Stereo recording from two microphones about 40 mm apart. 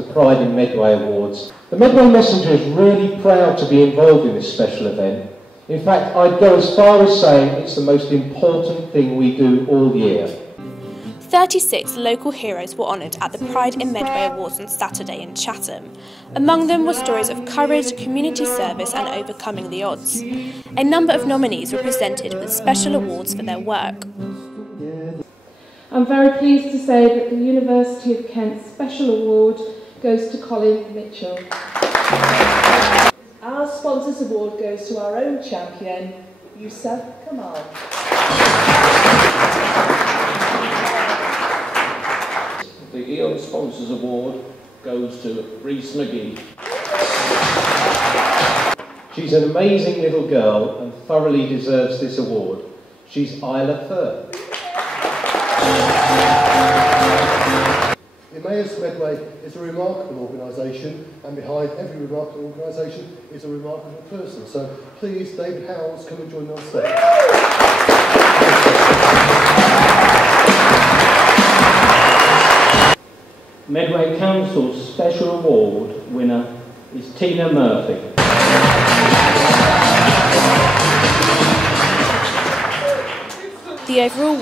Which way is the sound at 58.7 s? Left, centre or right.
Centre.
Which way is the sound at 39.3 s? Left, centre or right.
Centre.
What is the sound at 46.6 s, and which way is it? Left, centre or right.
Applause, centre.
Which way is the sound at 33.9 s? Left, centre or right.
Centre.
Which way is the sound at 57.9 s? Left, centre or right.
Centre.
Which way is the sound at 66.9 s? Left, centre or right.
Centre.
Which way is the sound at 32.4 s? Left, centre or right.
Centre.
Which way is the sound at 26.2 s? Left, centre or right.
Centre.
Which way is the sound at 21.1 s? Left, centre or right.
Centre.